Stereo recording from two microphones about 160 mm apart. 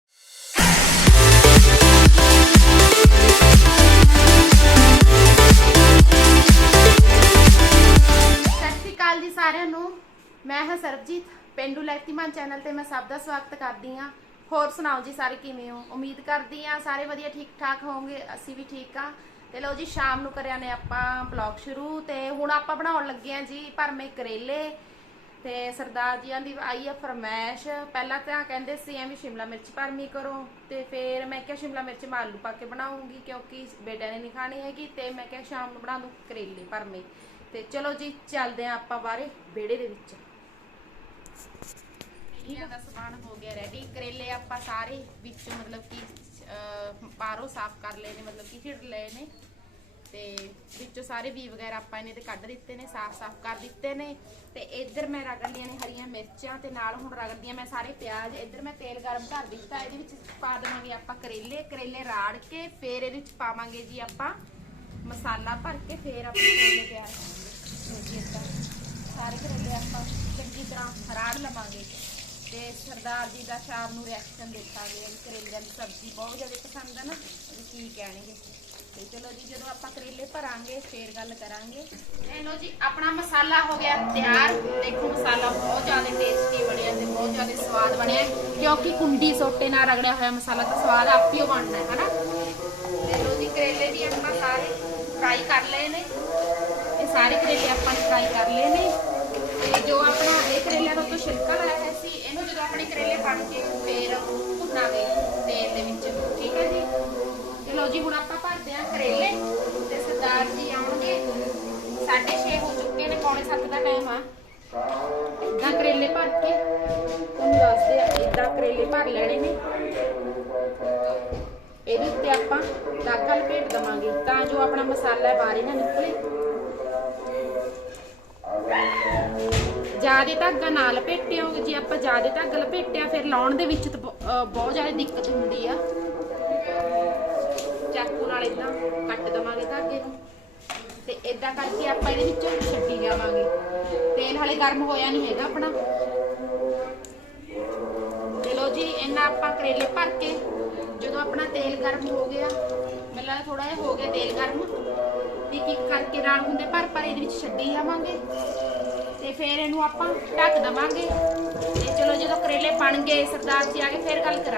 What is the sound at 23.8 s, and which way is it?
A woman's voice, centre (ahead or behind).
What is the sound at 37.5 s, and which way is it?
A woman's voice, centre (ahead or behind).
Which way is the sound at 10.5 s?
Centre (ahead or behind).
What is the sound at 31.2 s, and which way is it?
A woman's voice, 5° right (ahead or behind).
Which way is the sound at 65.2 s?
10° left (ahead or behind).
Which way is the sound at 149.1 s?
Centre (ahead or behind).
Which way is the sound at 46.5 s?
Centre (ahead or behind).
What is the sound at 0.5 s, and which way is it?
Music, centre (ahead or behind).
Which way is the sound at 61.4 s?
15° right (ahead or behind).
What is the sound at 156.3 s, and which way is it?
A woman's voice, 10° right (ahead or behind).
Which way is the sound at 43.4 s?
Centre (ahead or behind).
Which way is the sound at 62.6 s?
Centre (ahead or behind).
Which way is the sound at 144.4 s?
15° left (ahead or behind).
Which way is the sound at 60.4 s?
30° left (ahead or behind).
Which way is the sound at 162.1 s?
Centre (ahead or behind).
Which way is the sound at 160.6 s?
Centre (ahead or behind).